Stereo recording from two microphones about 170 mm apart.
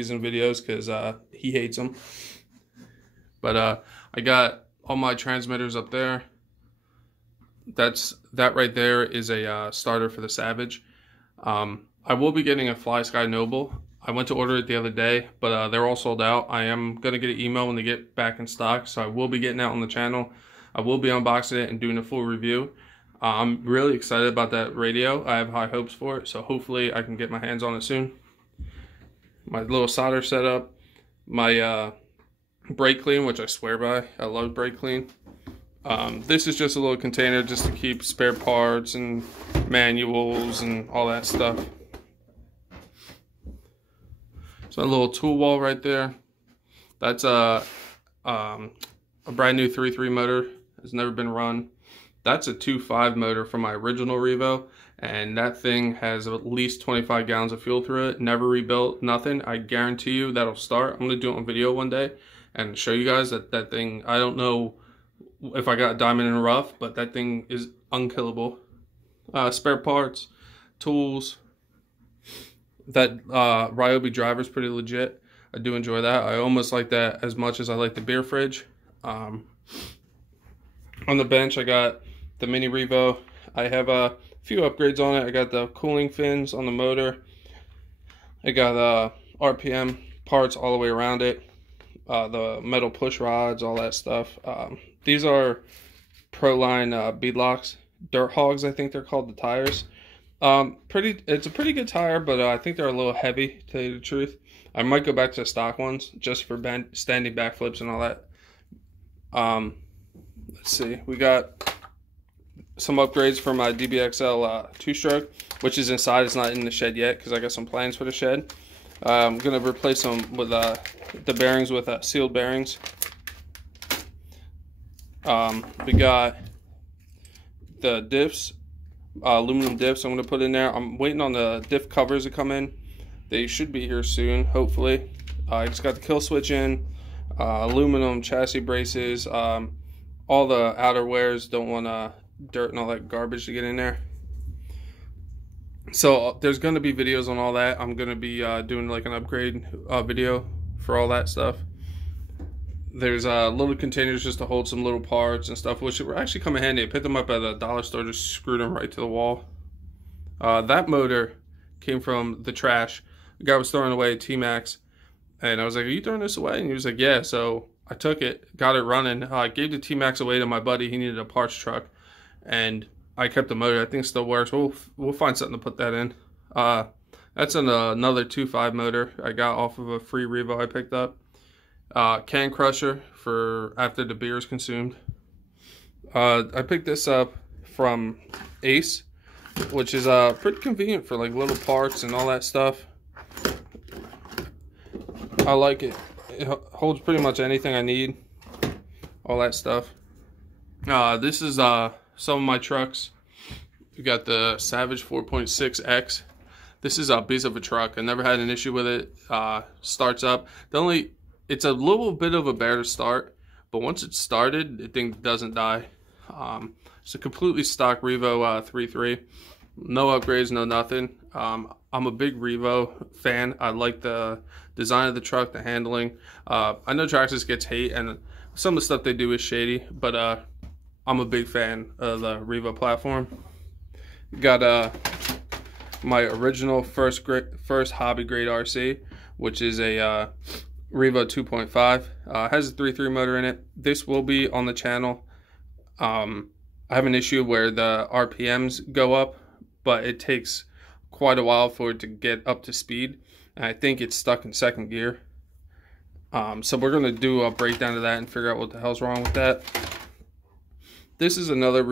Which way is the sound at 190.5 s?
10° right (ahead or behind).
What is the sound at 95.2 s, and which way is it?
Speech, 10° left (ahead or behind).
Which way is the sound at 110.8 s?
10° right (ahead or behind).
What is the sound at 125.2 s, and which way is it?
Speech, 5° right (ahead or behind).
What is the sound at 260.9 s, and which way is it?
A man's voice, 5° left (ahead or behind).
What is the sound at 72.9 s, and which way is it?
Speech, centre (ahead or behind).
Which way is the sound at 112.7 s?
5° right (ahead or behind).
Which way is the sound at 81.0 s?
10° left (ahead or behind).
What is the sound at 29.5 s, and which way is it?
Speech, centre (ahead or behind).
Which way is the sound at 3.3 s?
5° right (ahead or behind).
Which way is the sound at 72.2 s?
Centre (ahead or behind).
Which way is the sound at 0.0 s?
5° right (ahead or behind).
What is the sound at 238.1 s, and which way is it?
Speech, centre (ahead or behind).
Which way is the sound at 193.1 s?
20° right (ahead or behind).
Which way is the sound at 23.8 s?
5° left (ahead or behind).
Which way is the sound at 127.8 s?
5° right (ahead or behind).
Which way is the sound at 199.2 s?
5° right (ahead or behind).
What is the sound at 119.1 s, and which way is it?
A man's voice, 5° right (ahead or behind).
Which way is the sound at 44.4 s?
5° right (ahead or behind).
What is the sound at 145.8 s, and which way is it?
Speech, centre (ahead or behind).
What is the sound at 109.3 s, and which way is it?
Speech, 5° right (ahead or behind).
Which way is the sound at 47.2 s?
5° right (ahead or behind).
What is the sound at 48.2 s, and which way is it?
Speech, 5° right (ahead or behind).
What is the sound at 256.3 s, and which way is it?
Speech, centre (ahead or behind).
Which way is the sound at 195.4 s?
5° right (ahead or behind).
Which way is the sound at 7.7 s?
Centre (ahead or behind).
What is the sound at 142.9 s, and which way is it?
Speech, centre (ahead or behind).